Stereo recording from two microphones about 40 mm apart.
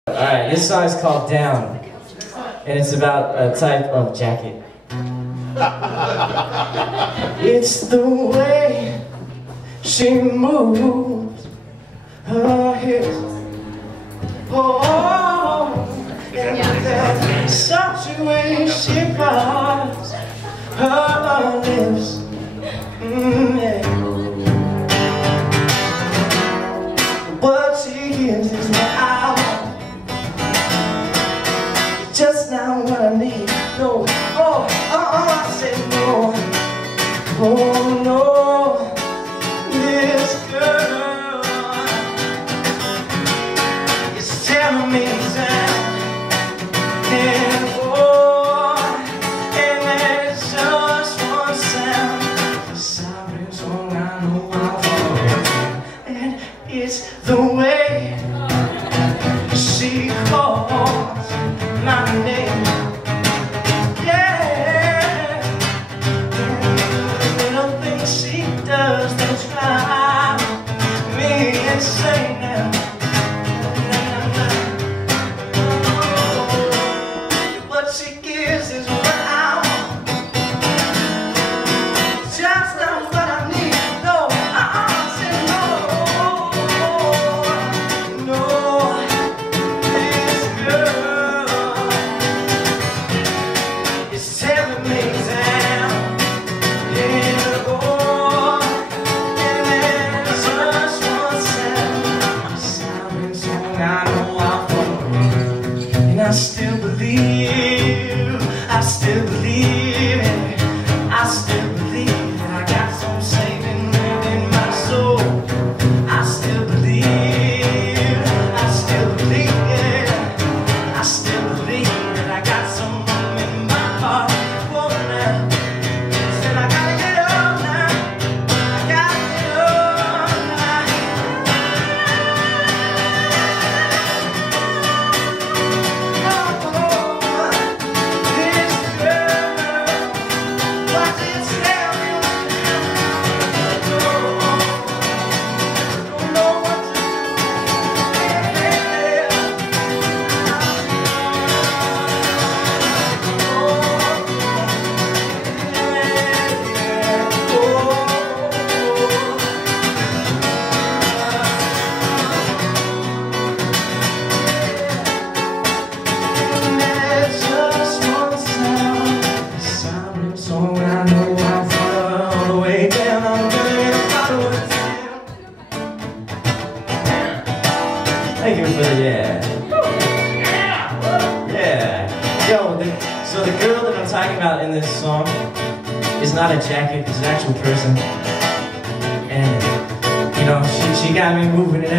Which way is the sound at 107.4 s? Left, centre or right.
Centre.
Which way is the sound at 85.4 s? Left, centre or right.
Centre.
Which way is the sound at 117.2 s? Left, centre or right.
Centre.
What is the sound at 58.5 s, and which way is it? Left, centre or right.
Music, centre.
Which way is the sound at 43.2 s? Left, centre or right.
Centre.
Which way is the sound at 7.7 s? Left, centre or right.
Centre.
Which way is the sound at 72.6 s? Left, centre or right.
Left.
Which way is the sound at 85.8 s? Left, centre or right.
Centre.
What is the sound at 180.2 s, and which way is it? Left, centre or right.
Music, centre.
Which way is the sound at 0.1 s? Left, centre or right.
Centre.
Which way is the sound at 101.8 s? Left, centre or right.
Centre.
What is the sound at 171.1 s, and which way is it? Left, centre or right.
Music, centre.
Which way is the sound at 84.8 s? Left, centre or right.
Centre.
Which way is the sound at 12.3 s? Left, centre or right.
Centre.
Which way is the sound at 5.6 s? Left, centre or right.
Left.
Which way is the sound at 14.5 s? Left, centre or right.
Centre.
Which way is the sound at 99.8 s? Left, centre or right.
Centre.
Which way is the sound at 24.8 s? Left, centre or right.
Centre.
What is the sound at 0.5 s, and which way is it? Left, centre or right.
Music, centre.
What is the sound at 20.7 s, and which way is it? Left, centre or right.
Music, centre.